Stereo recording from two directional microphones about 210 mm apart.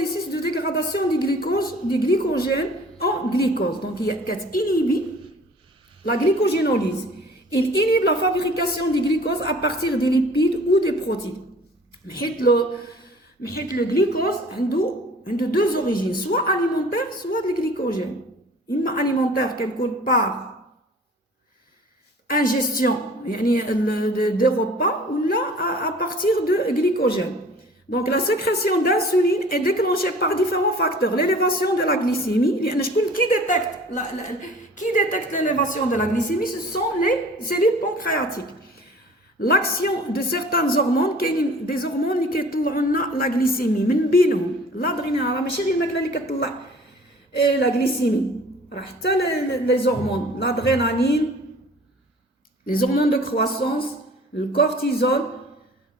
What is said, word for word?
processus de dégradation du glucose, du glycogène en glucose. Donc, il inhibe la glycogénolyse. Il inhibe la fabrication du glucose à partir des lipides ou des protéines. Mais le, le glucose a deux origines, soit alimentaire, soit de glycogène. Il est alimentaire quelque part ingestion des repas ou là à, à partir de glycogène. Donc la sécrétion d'insuline est déclenchée par différents facteurs. L'élévation de la glycémie, qui détecte la, la, qui détecte l'élévation de la glycémie, ce sont les cellules pancréatiques. L'action de certaines hormones, des hormones qui déclenchent la glycémie, من بينهم l'adrénaline, ماشي غير الماكله اللي كتطلع la glycémie. حتى les hormones, l'adrénaline, les hormones de croissance, le cortisol,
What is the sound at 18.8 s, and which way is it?
A woman's voice, 45° left (ahead or behind).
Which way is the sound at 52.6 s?
45° left (ahead or behind).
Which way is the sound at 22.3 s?
40° left (ahead or behind).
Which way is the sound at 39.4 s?
45° left (ahead or behind).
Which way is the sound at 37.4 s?
40° left (ahead or behind).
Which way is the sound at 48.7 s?
50° left (ahead or behind).